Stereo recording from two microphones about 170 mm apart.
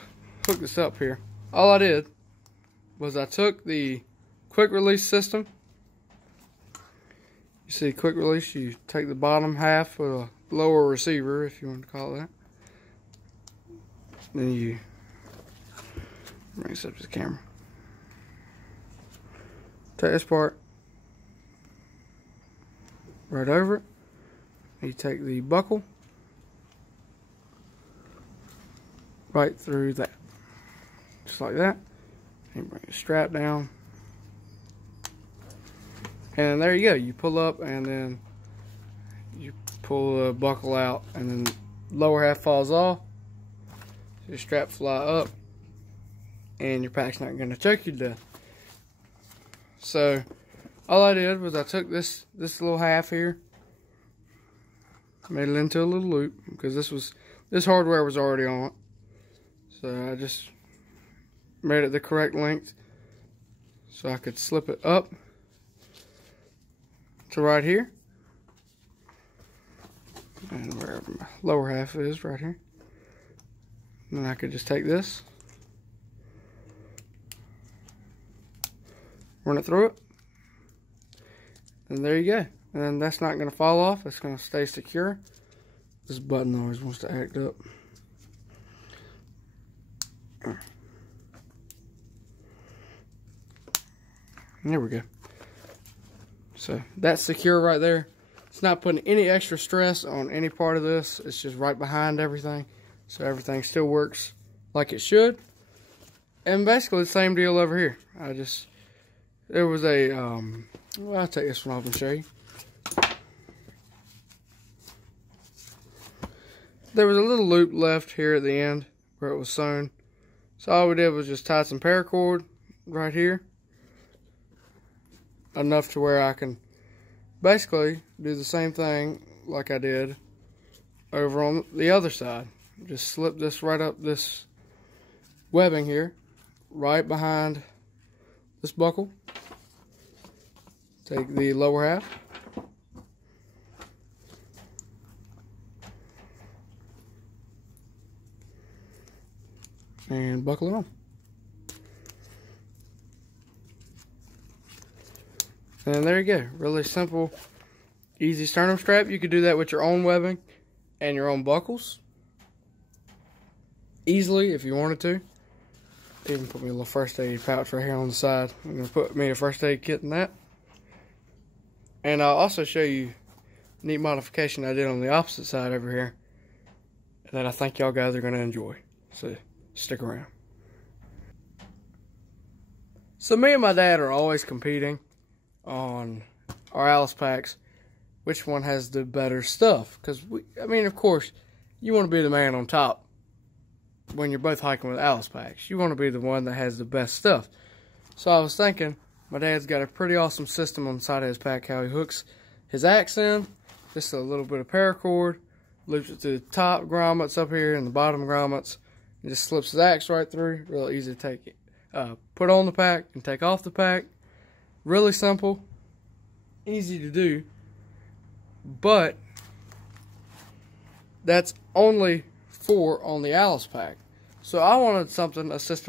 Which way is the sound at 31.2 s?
10° left (ahead or behind).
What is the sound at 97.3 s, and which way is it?
Speech, 25° left (ahead or behind).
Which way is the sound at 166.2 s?
20° left (ahead or behind).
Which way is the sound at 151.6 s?
20° left (ahead or behind).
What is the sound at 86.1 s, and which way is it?
Speech, 35° left (ahead or behind).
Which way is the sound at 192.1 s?
20° left (ahead or behind).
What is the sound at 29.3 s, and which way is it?
Speech, 15° left (ahead or behind).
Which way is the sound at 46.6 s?
5° left (ahead or behind).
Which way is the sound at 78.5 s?
5° left (ahead or behind).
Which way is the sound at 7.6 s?
10° left (ahead or behind).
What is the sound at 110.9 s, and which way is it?
Speech, 25° left (ahead or behind).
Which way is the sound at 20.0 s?
10° left (ahead or behind).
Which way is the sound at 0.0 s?
10° left (ahead or behind).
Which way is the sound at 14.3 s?
5° left (ahead or behind).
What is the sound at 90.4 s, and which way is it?
Dog, 25° left (ahead or behind).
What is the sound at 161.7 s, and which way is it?
Speech, 20° left (ahead or behind).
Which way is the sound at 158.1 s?
10° left (ahead or behind).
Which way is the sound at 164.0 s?
30° left (ahead or behind).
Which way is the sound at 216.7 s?
40° left (ahead or behind).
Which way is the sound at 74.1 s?
10° left (ahead or behind).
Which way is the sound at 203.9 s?
20° left (ahead or behind).